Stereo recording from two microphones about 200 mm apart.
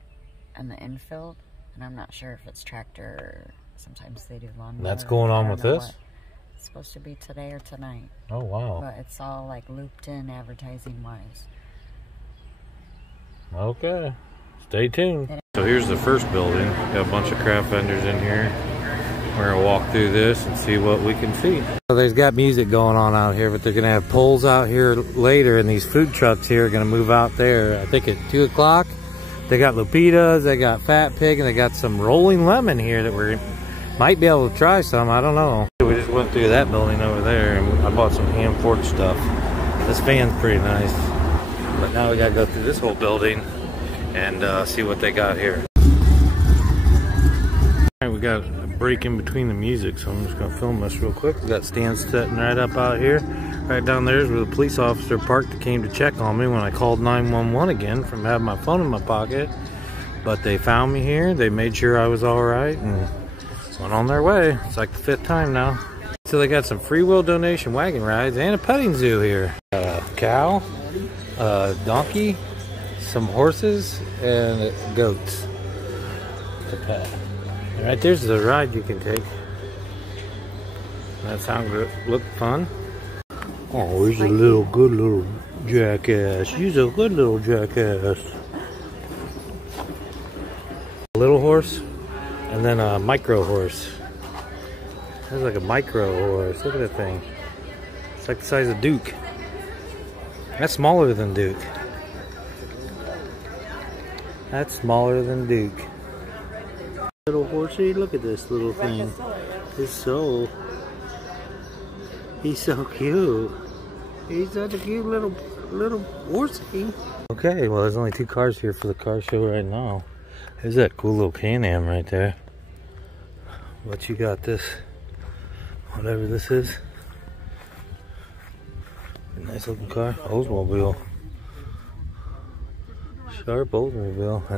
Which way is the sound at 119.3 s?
35° right (ahead or behind).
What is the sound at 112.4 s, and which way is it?
Speech, centre (ahead or behind).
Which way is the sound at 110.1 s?
15° left (ahead or behind).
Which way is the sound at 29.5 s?
10° left (ahead or behind).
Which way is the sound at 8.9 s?
5° right (ahead or behind).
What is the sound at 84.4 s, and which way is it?
Speech, 10° right (ahead or behind).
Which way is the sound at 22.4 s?
25° left (ahead or behind).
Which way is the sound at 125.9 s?
10° right (ahead or behind).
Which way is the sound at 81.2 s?
5° right (ahead or behind).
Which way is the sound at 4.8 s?
20° left (ahead or behind).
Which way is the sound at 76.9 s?
30° left (ahead or behind).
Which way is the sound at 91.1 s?
5° left (ahead or behind).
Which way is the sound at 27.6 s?
30° left (ahead or behind).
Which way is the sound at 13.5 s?
5° left (ahead or behind).